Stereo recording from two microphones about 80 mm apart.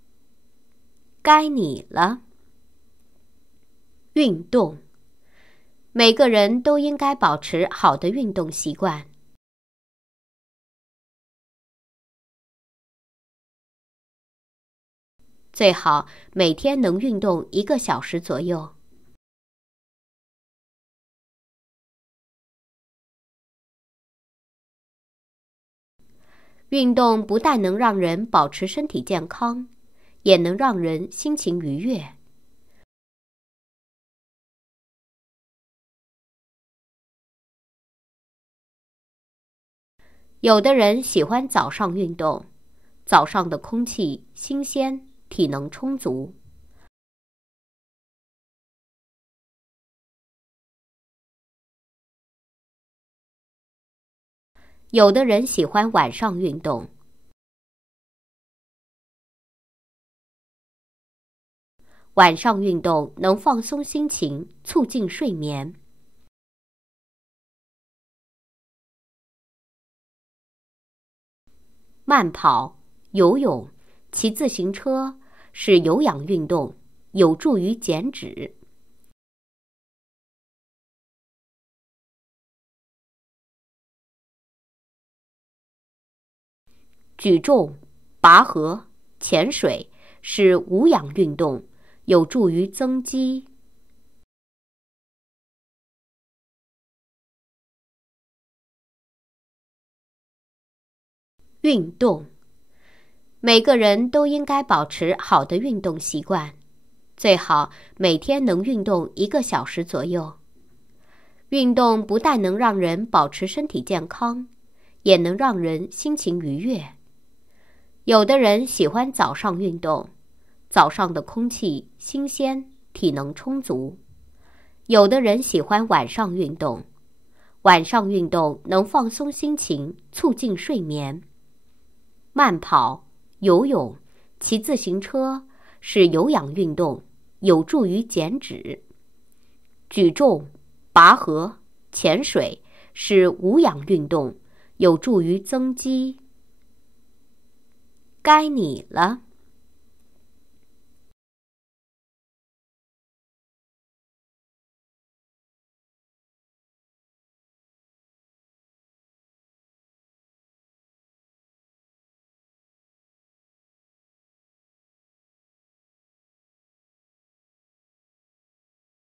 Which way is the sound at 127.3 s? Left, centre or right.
Centre.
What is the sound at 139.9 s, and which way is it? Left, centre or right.
A woman's voice, centre.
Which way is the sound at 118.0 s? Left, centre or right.
Centre.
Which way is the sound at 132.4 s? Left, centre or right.
Centre.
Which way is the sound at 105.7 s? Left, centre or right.
Centre.